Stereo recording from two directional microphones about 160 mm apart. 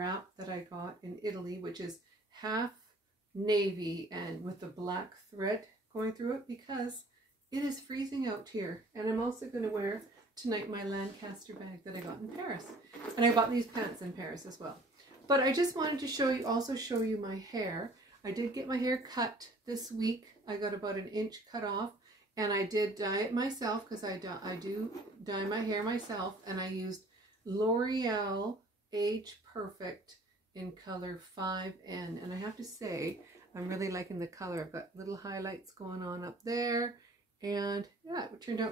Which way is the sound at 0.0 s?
25° right (ahead or behind).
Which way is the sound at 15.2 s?
25° right (ahead or behind).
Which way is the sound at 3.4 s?
25° right (ahead or behind).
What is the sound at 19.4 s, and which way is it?
Speech, 25° right (ahead or behind).